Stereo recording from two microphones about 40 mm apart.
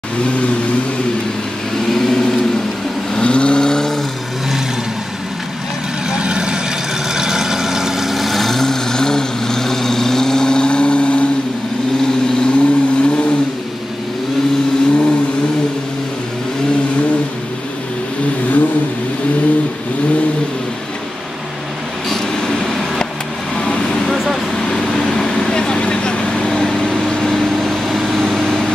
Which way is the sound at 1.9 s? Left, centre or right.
Centre.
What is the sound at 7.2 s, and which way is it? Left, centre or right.
Vehicle, centre.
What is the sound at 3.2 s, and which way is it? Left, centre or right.
Vehicle, left.